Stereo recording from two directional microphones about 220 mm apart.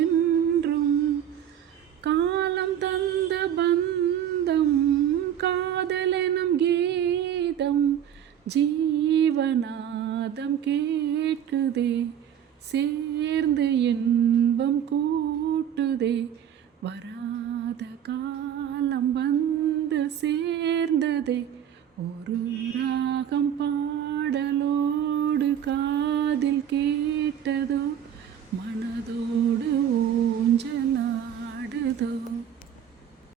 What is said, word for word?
என்றும் காலம் தந்த பந்தம் காதலெனும் கீதம் ஜீவநாதம் கேட்குதே சேர்ந்து இன்பம் கூட்டுதே வராத காலம் வந்து சேர்ந்ததே ஒரு ராகம் பாடலோடு காதில் கேட்டதோ மனதோடு ஊஞ்சலாடுதோ.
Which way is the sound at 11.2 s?
50° right (ahead or behind).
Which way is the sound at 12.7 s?
50° right (ahead or behind).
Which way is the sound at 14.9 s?
50° right (ahead or behind).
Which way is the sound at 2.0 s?
50° right (ahead or behind).